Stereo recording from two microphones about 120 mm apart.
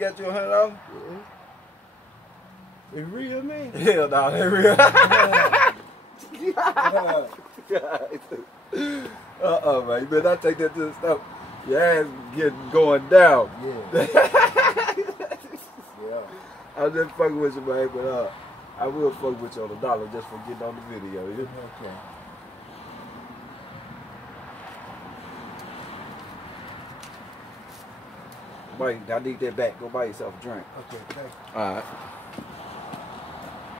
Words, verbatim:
Got you a hundred dollars? Yeah. It's real, man? Hell no, it's real. Uh-uh, man. You better not take that to the stuff. Your ass getting going down. Yeah. Yeah. I'm just fucking with you, man, but uh, I will fuck with you on the dollar just for getting on the video. Yeah? Okay. Mike, I need that back. Go buy yourself a drink. Okay, thanks. All right.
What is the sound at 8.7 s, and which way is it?
Speech, 5° left (ahead or behind).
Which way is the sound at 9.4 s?
25° left (ahead or behind).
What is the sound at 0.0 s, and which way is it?
Speech, 15° left (ahead or behind).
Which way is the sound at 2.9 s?
40° left (ahead or behind).